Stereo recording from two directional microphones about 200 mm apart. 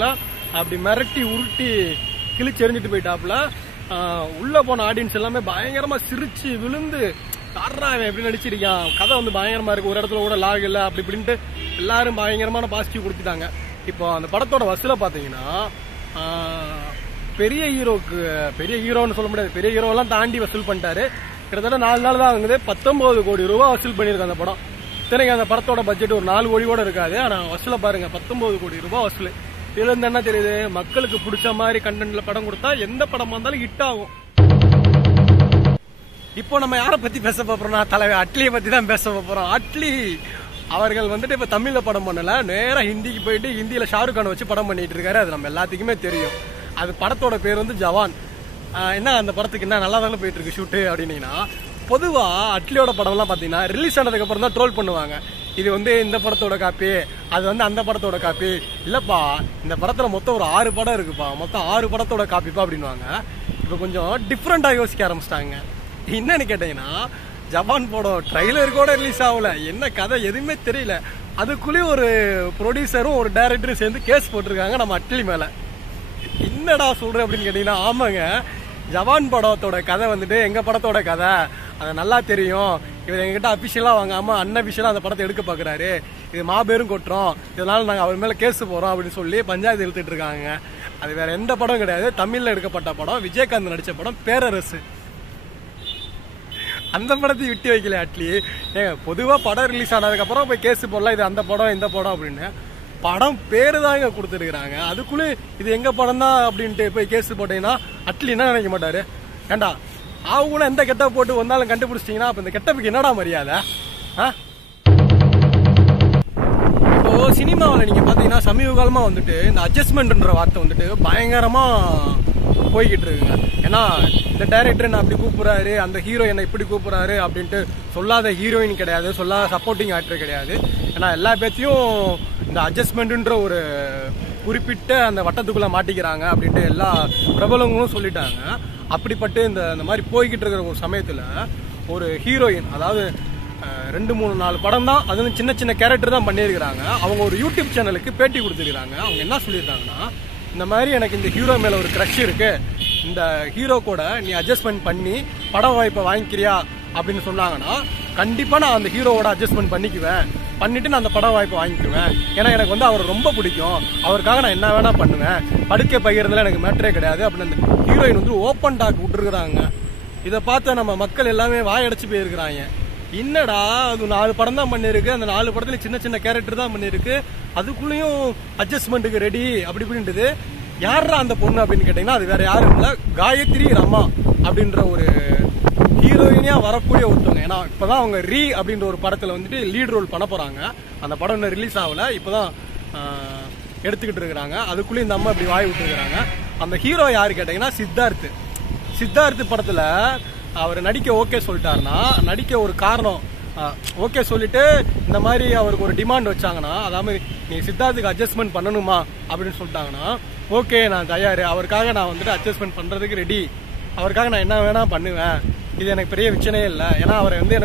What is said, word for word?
அப்படி மிரட்டி உருட்டி கிழிச்சு எறிஞ்சிட்டு போயிட்டாப்புல. உள்ள போன ஆடியன்ஸ் எல்லாமே பயங்கரமா சிரிச்சு விழுந்து காரணம் எப்படி நடிச்சிருக்கான், கதை வந்து பயங்கரமா இருக்கு, ஒரு இடத்துல கூட லாக் இல்லை அப்படி இப்படின்ட்டு எல்லாரும் பயங்கரமான பாசிட்டிவ் கொடுத்துட்டாங்க. இப்போ அந்த படத்தோட வசூல பாத்தீங்கன்னா பெரிய ஹீரோக்கு பெரிய ஹீரோன்னு சொல்ல முடியாது, பெரிய ஹீரோ எல்லாம் தாண்டி வசூல் பண்ணிட்டாரு. கிட்டத்தட்ட நாலு நாள் தான் ஆகுது, பத்தொன்பது கோடி ரூபாய் வசூல் பண்ணிருக்கு அந்த படம். இத்தனைக்கு அந்த படத்தோட பட்ஜெட் ஒரு நாலு கோடி கூட இருக்காது, ஆனா வசூல பாருங்க பத்தொன்பது கோடி ரூபாய் வசூல். இதுல இருந்து என்ன தெரியுது, மக்களுக்கு பிடிச்ச மாதிரி கண்டென்ட்ல படம் கொடுத்தா எந்த படமா இருந்தாலும் ஹிட் ஆகும். இப்போ நம்ம யாரை பத்தி பேச போறோம்னா தலைவர் அட்லியை பத்தி தான் பேச போறோம். அட்லி அவர்கள் வந்துட்டு இப்ப தமிழ்ல படம் பண்ணல, நேரா ஹிந்திக்கு போயிட்டு ஹிந்தியில ஷாருக் கான் வச்சு படம் பண்ணிட்டு இருக்காரு. அது நம்ம எல்லாத்துக்குமே தெரியும். அது படத்தோட பேர் வந்து ஜவான். என்ன அந்த படத்துக்கு என்ன நல்லா தானே போயிட்டு இருக்கு ஷூட்டு அப்படின்னீங்கன்னா, பொதுவா அட்லியோட படம் எல்லாம் பாத்தீங்கன்னா ரிலீஸ் ஆனதுக்கு அப்புறம் தான் ட்ரோல் பண்ணுவாங்க. இது வந்து இந்த படத்தோட காப்பி, அது வந்து அந்த படத்தோட காப்பி. இல்லப்பா இந்த படத்துல மொத்தம் ஒரு ஆறு படம் இருக்குப்பா, மொத்தம் ஆறு படத்தோட காப்பிப்பா அப்படின்வாங்க. இப்ப கொஞ்சம் டிஃப்ரெண்டா யோசிக்க ஆரம்பிச்சிட்டாங்க. என்னன்னு கேட்டீங்கன்னா, ஜவான் படம் ட்ரைலர் கூட ரிலீஸ் ஆகல, என்ன கதை எதுவுமே தெரியல. அதுக்குள்ளேயும் ஒரு ப்ரொடியூசரும் ஒரு டைரக்டரும் சேர்ந்து கேஸ் போட்டிருக்காங்க நம்ம அட்லி மேல. என்னடா சொல்ற அப்படின்னு கேட்டீங்கன்னா, ஆமாங்க ஜவான் படத்தோட கதை வந்துட்டு எங்க படத்தோட கதை, அது நல்லா தெரியும். இவர் எங்ககிட்ட அபிஷியலா வாங்காம அன்அபிஷியலா அந்த படத்தை எடுக்க பாக்குறாரு, இது மாபெரும் கொட்டுறோம், இதனால நாங்க அவர் மேல கேஸ் போறோம் அப்படின்னு சொல்லி பஞ்சாயத்து இழுத்துட்டு இருக்காங்க. அது வேற எந்த படம் கிடையாது, தமிழ்ல எடுக்கப்பட்ட படம், விஜயகாந்த் நடிச்ச படம் பேரரசு. அந்த படத்தை விட்டு வைக்கல அட்லி. ஏங்க பொதுவா படம் ரிலீஸ் ஆனதுக்கு அப்புறம் போய் கேஸ் போடலாம், இது அந்த படம் இந்த படம் அப்படின்னு. படம் பேரு தாங்க கொடுத்துருக்காங்க, அதுக்குள்ள இது எங்க படம் தான் அப்படின்ட்டு போய் கேஸ் போட்டீங்கன்னா அட்லி என்ன நினைக்க மாட்டாரு, ஏண்டா அவங்க எந்த கெட்ட போட்டு வந்தாலும் கண்டுபிடிச்சிட்டீங்கன்னா அப்ப இந்த கெட்டப்புக்கு என்னடா மரியாதை? இப்போ சினிமாவில் நீங்க பாத்தீங்கன்னா சமீப காலமா வந்துட்டு இந்த அட்ஜஸ்ட்மெண்ட்ன்ற வார்த்தை வந்துட்டு பயங்கரமா போய்கிட்டு இருக்குங்க. ஏன்னா இந்த டைரக்டர் என்ன அப்படி கூப்பிடுறாரு, அந்த ஹீரோ என்ன இப்படி கூப்பிடுறாரு அப்படின்ட்டு சொல்லாத ஹீரோயின் கிடையாது, சொல்லாத சப்போர்ட்டிங் ஆக்டர் கிடையாது. ஏன்னா எல்லா பேர்த்தையும் இந்த அட்ஜஸ்ட்மெண்ட்ன்ற ஒரு குறிப்பிட்ட அந்த வட்டத்துக்குள்ள மாட்டிக்கிறாங்க அப்படின்ட்டு எல்லா பிரபலங்களும் சொல்லிட்டாங்க. அப்படிப்பட்டு இந்த இந்த மாதிரி போய்கிட்டு இருக்கிற ஒரு சமயத்துல ஒரு ஹீரோயின், அதாவது ரெண்டு மூணு நாலு படம் தான், அது சின்ன சின்ன கேரக்டர் தான் பண்ணியிருக்கிறாங்க. அவங்க ஒரு யூடியூப் சேனலுக்கு பேட்டி கொடுத்துருக்காங்க. அவங்க என்ன சொல்லியிருக்காங்கன்னா, இந்த மாதிரி எனக்கு இந்த ஹீரோ மேல ஒரு கிரஷ் இருக்கு, இந்த ஹீரோ கூட நீ அட்ஜஸ்ட்மெண்ட் பண்ணி படம் வாய்ப்பை வாங்கிக்கிறியா அப்படின்னு சொன்னாங்கன்னா கண்டிப்பா நான் அந்த ஹீரோவோட அட்ஜஸ்ட்மெண்ட் பண்ணிக்குவேன், பண்ணிட்டு நான் அந்த படம் வாய்ப்பை வாங்கிக்குவேன். ஏன்னா எனக்கு வந்து அவர் ரொம்ப பிடிக்கும், அவருக்காக நான் என்ன வேணா பண்ணுவேன், படுக்கை பகிர்றதுல எனக்கு மேட்டரே கிடையாது அப்படின்னு அந்த ஹீரோயின் வந்து ஓப்பன் டாக் விட்டுருக்குறாங்க. இதை பார்த்து நம்ம மக்கள் எல்லாமே வாயடைச்சு போயிருக்கிறாங்க. என்னடா அது நாலு படம் தான் பண்ணிருக்கு, அந்த நாலு படத்துல சின்ன சின்ன கேரக்டர் தான் பண்ணிருக்கு, அதுக்குள்ளயும் அட்ஜஸ்ட்மெண்ட்டுக்கு ரெடி அப்படி இப்படின்றது. யாரா அந்த பொண்ணு அப்படின்னு கேட்டீங்கன்னா அது வேற யாரும் இல்ல, காயத்ரி ரமா அப்படின்ற ஒரு ஹீரோயினியா வரக்கூடிய ஒருத்தவங்க. ஏன்னா இப்பதான் அவங்க ரீ அப்படின்ற ஒரு படத்துல வந்துட்டு லீட் ரோல் பண்ண போறாங்க. அந்த படம் இன்னும் ரிலீஸ் ஆகல, இப்பதான் எடுத்துக்கிட்டு இருக்கிறாங்க. அதுக்குள்ளேயும் இந்த அம்மா இப்படி வாய் விட்டு இருக்கிறாங்க. அந்த ஹீரோ யாரு கேட்டீங்கன்னா சித்தார்த். சித்தார்த் படத்துல அவர் நடிக்க ஓகே சொல்லிட்டாருன்னா நடிக்க ஒரு காரணம் ஓகே சொல்லிட்டு இந்த மாதிரி அவருக்கு ஒரு டிமாண்ட் வச்சாங்கன்னா, அதாவது நீ சித்தார்த்துக்கு அட்ஜஸ்ட்மெண்ட் பண்ணணுமா அப்படின்னு சொல்லிட்டாங்கன்னா ஓகே நான் தயாரு, அவருக்காக நான் வந்துட்டு அட்ஜஸ்ட்மெண்ட் பண்றதுக்கு ரெடி, அவருக்காக நான் என்ன வேணா பண்ணுவேன், இது எனக்கு பெரிய பிரச்சனையே இல்லை. ஏன்னா அவர் வந்து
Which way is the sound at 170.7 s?
Centre (ahead or behind).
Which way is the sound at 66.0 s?
Centre (ahead or behind).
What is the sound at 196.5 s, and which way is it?
Speech, centre (ahead or behind).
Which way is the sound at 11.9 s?
5° right (ahead or behind).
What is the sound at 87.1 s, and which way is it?
Speech, centre (ahead or behind).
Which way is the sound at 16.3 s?
25° right (ahead or behind).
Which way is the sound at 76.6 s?
Centre (ahead or behind).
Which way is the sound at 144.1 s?
Centre (ahead or behind).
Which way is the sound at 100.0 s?
10° right (ahead or behind).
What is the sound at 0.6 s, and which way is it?
Speech, 5° right (ahead or behind).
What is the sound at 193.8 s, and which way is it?
Speech, centre (ahead or behind).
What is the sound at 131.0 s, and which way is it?
Speech, centre (ahead or behind).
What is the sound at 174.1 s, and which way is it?
Speech, centre (ahead or behind).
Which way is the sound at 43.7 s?
Centre (ahead or behind).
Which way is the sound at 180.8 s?
Centre (ahead or behind).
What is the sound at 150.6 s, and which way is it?
Speech, centre (ahead or behind).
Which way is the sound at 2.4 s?
5° right (ahead or behind).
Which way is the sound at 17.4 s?
5° right (ahead or behind).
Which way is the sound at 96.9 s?
Centre (ahead or behind).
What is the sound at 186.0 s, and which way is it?
Speech, centre (ahead or behind).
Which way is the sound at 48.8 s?
Centre (ahead or behind).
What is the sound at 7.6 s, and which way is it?
Speech, 5° right (ahead or behind).